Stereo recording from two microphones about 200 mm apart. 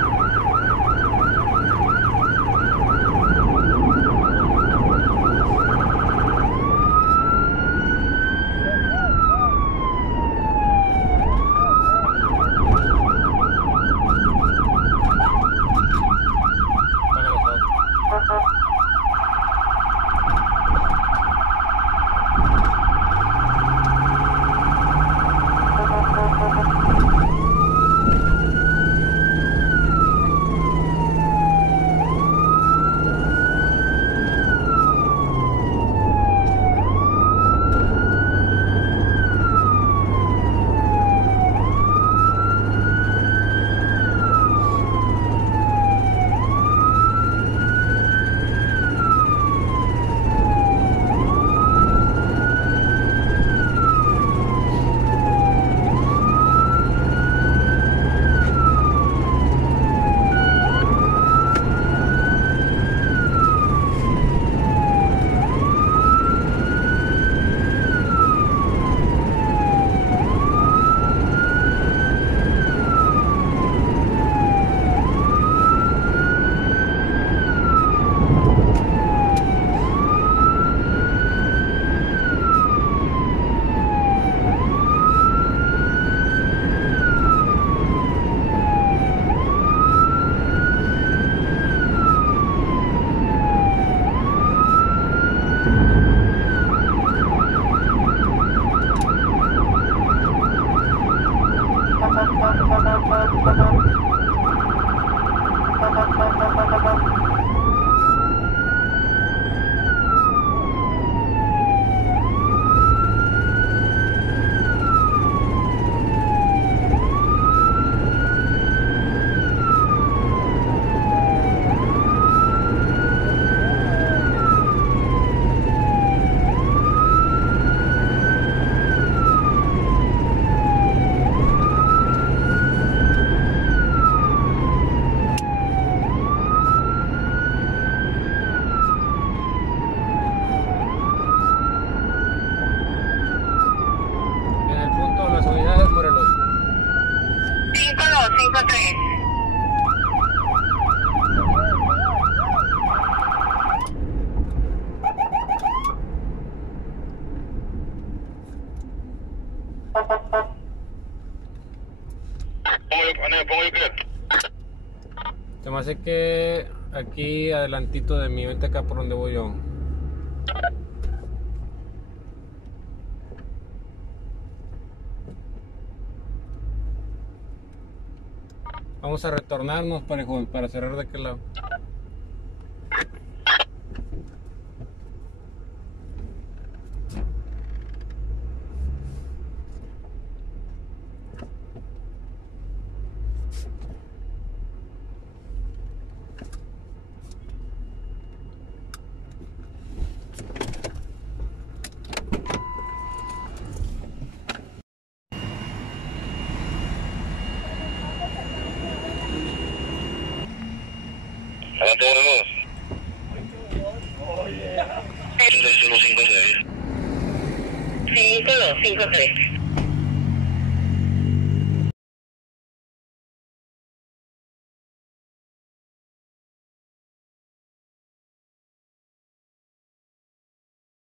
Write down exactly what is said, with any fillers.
Se me hace que aquí adelantito de mí, vente acá por donde voy yo. Vamos a retornarnos, parejo, para cerrar de aquel lado. Adelante, Oye. cinco cinco seis. cinco dos cinco tres.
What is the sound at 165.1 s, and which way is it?
Speech, 25° left (ahead or behind).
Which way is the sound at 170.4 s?
25° left (ahead or behind).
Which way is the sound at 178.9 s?
25° left (ahead or behind).